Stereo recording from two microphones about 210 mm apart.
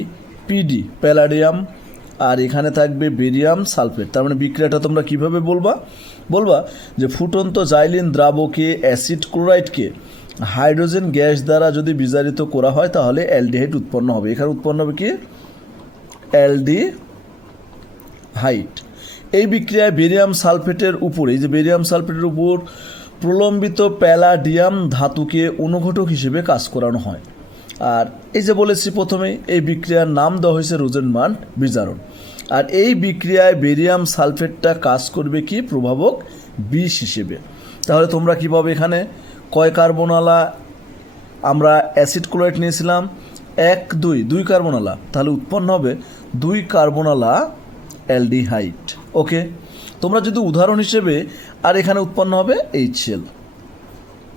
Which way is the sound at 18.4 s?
20° left (ahead or behind).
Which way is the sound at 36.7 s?
15° left (ahead or behind).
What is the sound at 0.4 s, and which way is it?
Speech, 20° left (ahead or behind).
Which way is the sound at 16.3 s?
15° left (ahead or behind).